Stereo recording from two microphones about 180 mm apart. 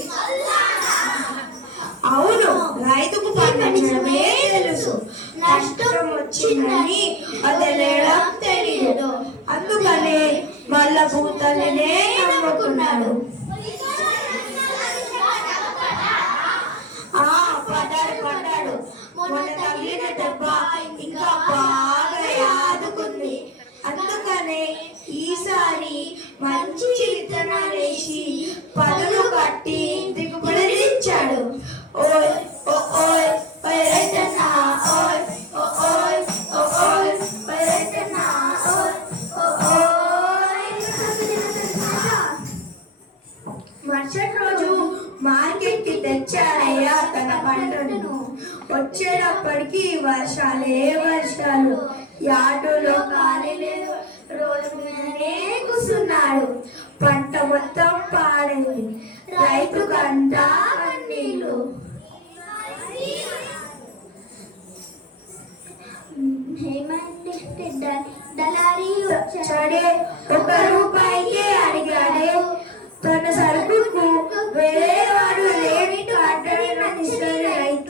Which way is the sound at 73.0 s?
55° right (ahead or behind).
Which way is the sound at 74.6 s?
55° right (ahead or behind).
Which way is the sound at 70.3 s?
55° right (ahead or behind).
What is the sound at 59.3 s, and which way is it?
Child singing, 55° right (ahead or behind).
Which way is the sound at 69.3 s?
55° right (ahead or behind).